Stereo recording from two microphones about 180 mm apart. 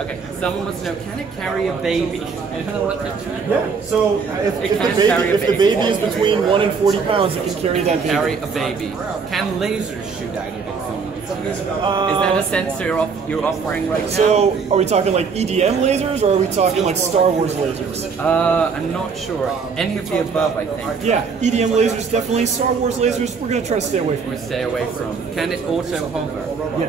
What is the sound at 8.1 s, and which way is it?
A man's voice, centre (ahead or behind).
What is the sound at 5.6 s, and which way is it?
A man's voice, 25° right (ahead or behind).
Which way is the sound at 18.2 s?
10° left (ahead or behind).